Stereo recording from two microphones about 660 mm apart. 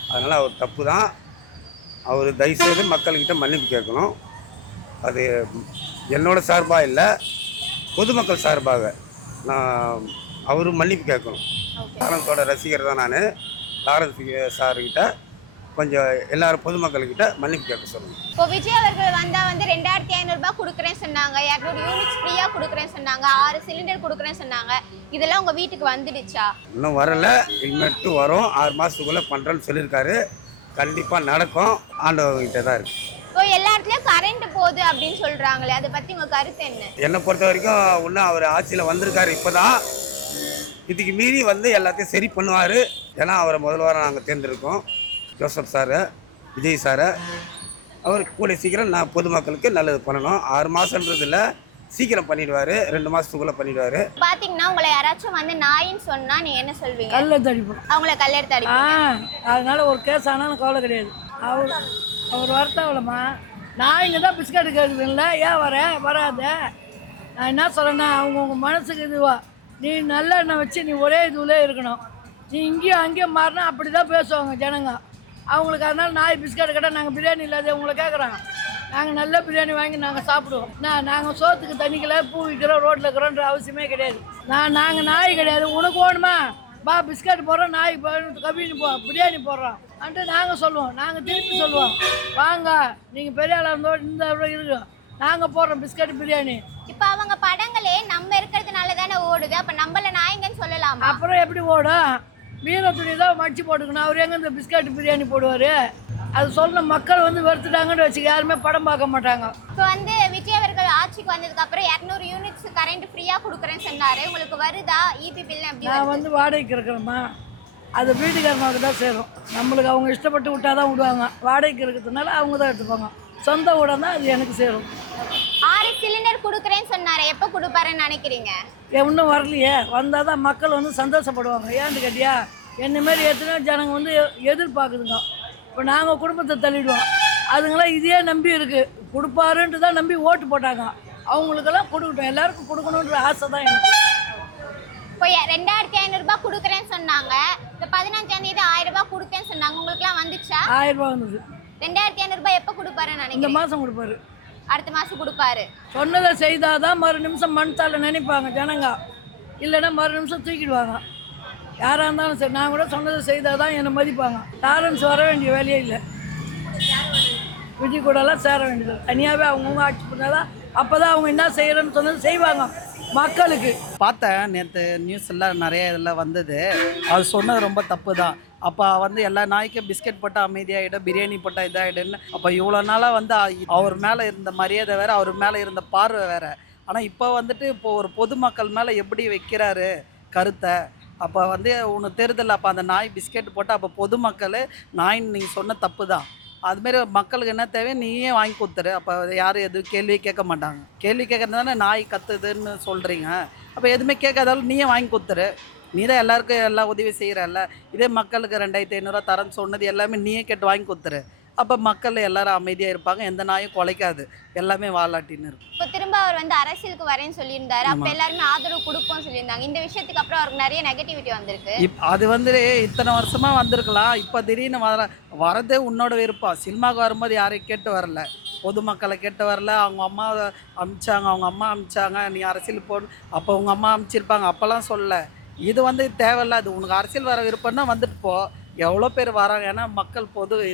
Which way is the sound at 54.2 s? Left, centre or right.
Right.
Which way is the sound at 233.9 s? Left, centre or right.
Left.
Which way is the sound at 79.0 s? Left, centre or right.
Left.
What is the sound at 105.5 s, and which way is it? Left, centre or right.
A man's voice, left.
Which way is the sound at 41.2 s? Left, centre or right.
Left.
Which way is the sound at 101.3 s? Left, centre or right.
Left.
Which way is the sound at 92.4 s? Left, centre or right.
Left.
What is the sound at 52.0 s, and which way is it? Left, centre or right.
A man's voice, left.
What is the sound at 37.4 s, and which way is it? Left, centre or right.
Speech, left.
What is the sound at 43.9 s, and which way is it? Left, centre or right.
A man's voice, left.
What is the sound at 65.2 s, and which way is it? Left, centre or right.
A woman's voice, left.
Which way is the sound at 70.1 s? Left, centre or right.
Left.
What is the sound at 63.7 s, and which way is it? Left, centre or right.
A woman's voice, left.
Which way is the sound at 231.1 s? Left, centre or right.
Left.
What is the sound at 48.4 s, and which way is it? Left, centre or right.
A man's voice, left.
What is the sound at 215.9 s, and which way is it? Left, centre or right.
A woman's voice, right.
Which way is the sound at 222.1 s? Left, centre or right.
Left.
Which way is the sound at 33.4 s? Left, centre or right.
Right.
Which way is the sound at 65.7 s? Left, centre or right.
Left.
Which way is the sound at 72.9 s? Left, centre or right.
Left.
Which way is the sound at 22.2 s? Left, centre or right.
Right.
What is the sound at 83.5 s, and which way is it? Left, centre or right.
Speech, left.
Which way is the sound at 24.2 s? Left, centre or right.
Right.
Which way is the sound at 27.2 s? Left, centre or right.
Left.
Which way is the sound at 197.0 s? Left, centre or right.
Left.